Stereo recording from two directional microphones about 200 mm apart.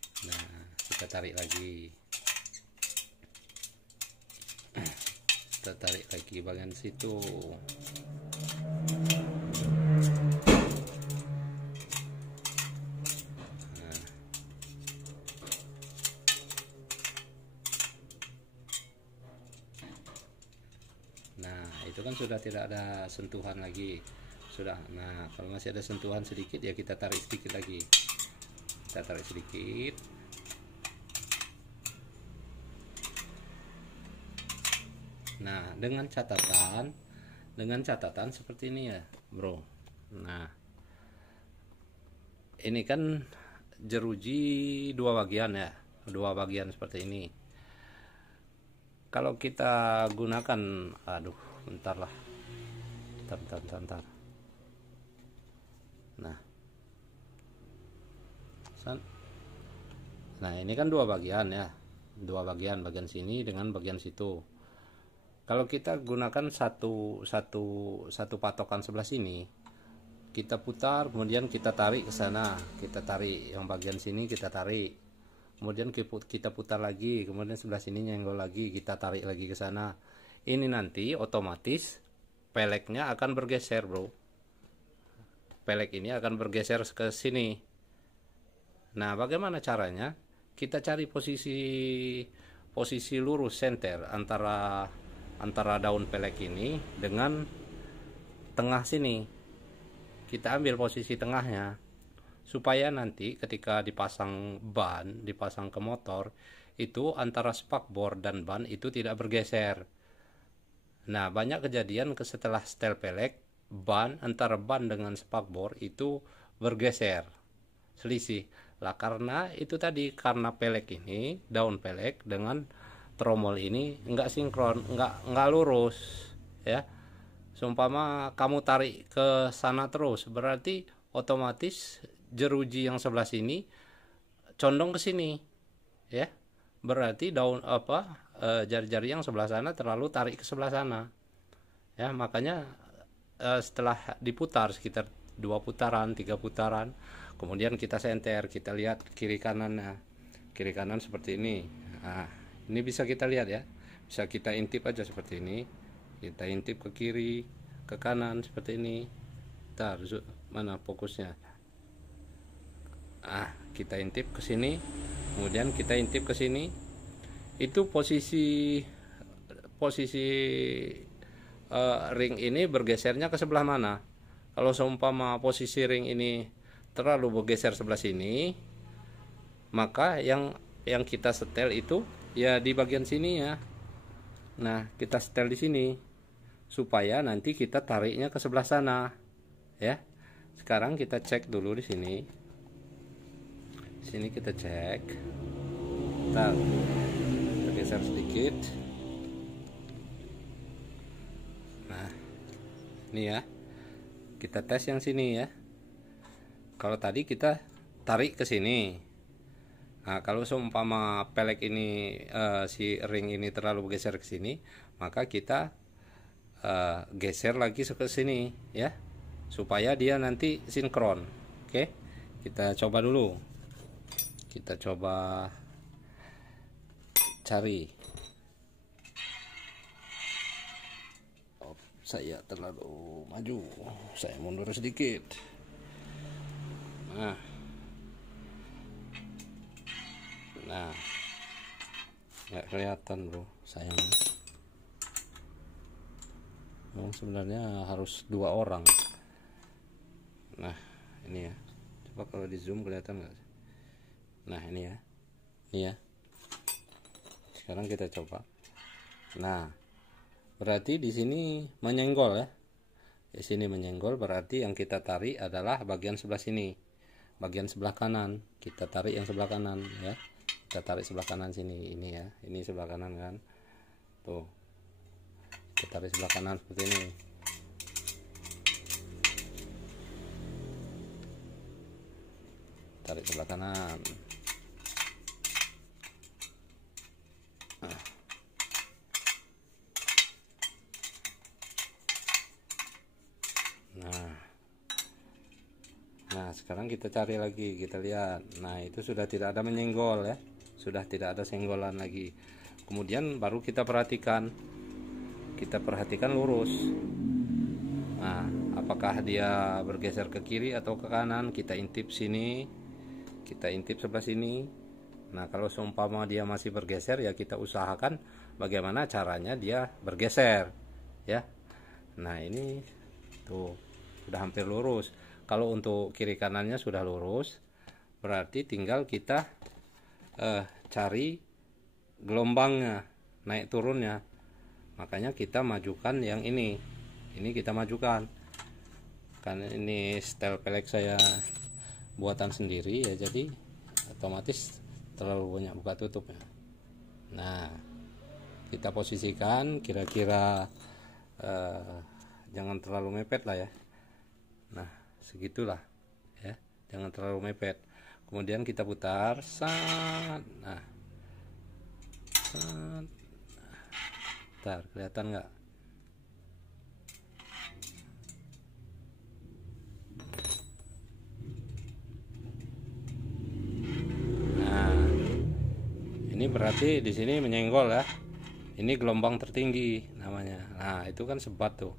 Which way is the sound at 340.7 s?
20° left (ahead or behind).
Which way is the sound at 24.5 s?
55° right (ahead or behind).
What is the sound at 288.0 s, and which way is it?
Mechanisms, centre (ahead or behind).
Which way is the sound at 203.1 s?
Centre (ahead or behind).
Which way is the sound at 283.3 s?
20° left (ahead or behind).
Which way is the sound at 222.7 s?
35° left (ahead or behind).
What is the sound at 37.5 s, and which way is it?
Speech, 50° right (ahead or behind).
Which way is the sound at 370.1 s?
20° left (ahead or behind).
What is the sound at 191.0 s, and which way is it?
Speech, 5° left (ahead or behind).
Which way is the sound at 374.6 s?
5° left (ahead or behind).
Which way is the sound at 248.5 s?
10° left (ahead or behind).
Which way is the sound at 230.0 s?
Centre (ahead or behind).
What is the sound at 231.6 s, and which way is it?
Speech, 20° left (ahead or behind).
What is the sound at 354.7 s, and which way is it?
Speech, 10° left (ahead or behind).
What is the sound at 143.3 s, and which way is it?
Speech, centre (ahead or behind).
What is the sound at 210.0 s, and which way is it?
Speech, centre (ahead or behind).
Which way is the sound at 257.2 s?
15° left (ahead or behind).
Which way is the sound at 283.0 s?
25° left (ahead or behind).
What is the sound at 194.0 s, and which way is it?
Speech, 5° left (ahead or behind).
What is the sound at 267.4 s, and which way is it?
Speech, 15° left (ahead or behind).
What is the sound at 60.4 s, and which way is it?
Speech, 20° right (ahead or behind).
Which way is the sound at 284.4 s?
Centre (ahead or behind).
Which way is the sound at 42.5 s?
5° right (ahead or behind).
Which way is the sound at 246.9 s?
25° left (ahead or behind).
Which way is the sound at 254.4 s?
5° left (ahead or behind).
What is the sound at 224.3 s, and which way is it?
Keys jangling, 25° left (ahead or behind).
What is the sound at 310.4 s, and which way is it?
Speech, 5° left (ahead or behind).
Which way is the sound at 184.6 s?
5° left (ahead or behind).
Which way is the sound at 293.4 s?
Centre (ahead or behind).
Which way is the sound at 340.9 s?
30° left (ahead or behind).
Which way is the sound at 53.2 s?
10° right (ahead or behind).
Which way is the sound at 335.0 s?
5° left (ahead or behind).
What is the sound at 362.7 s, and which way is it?
Speech, 5° left (ahead or behind).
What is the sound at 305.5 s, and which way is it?
Speech, 10° left (ahead or behind).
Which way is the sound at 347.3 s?
20° left (ahead or behind).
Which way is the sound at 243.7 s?
25° left (ahead or behind).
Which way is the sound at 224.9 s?
10° right (ahead or behind).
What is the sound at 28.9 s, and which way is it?
Speech, 55° right (ahead or behind).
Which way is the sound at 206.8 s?
5° left (ahead or behind).